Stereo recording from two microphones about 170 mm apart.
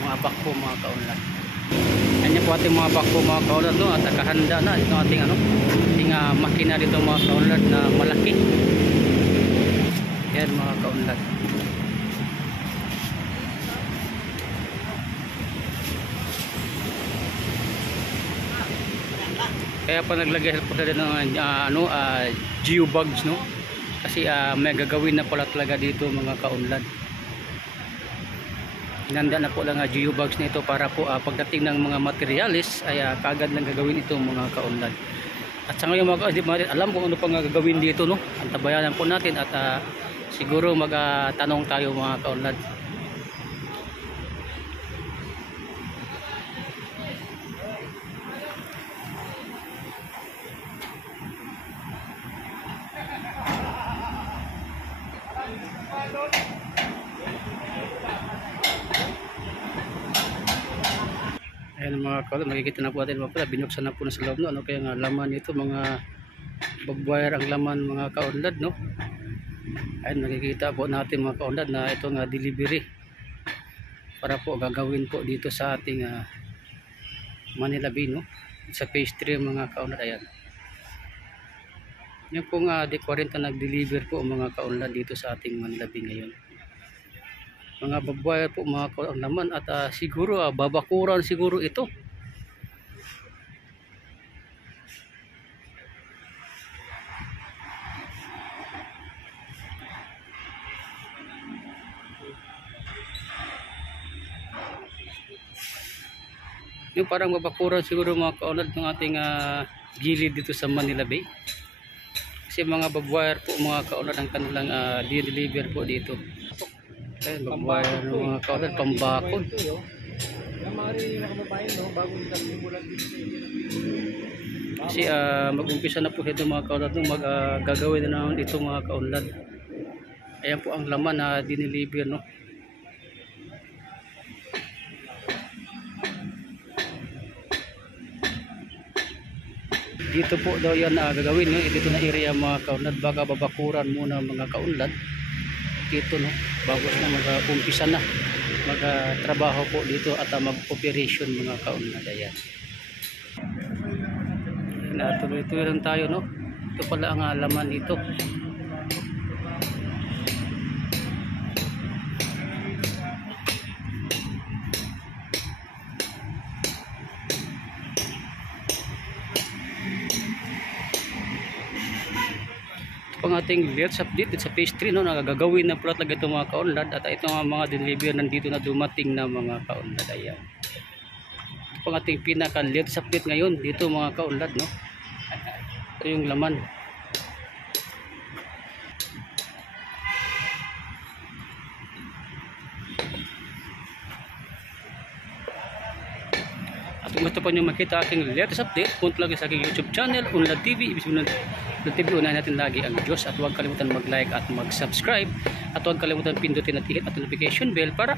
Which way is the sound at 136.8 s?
90° left.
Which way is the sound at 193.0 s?
70° left (ahead or behind).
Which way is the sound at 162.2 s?
80° left.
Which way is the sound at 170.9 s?
65° left (ahead or behind).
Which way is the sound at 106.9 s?
Centre (ahead or behind).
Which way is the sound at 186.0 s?
10° left (ahead or behind).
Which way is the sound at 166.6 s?
80° left.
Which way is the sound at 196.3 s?
75° left (ahead or behind).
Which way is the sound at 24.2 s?
5° left (ahead or behind).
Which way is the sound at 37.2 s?
25° left (ahead or behind).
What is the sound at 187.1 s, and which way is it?
Tick-tock, 70° left (ahead or behind).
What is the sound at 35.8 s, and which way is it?
Speech, 5° left (ahead or behind).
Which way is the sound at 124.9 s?
5° left (ahead or behind).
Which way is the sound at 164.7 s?
75° left (ahead or behind).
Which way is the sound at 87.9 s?
Centre (ahead or behind).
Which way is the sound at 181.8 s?
Centre (ahead or behind).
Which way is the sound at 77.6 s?
Centre (ahead or behind).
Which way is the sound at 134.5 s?
90° left.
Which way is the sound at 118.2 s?
5° left (ahead or behind).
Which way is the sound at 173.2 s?
Centre (ahead or behind).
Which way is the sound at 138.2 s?
90° left.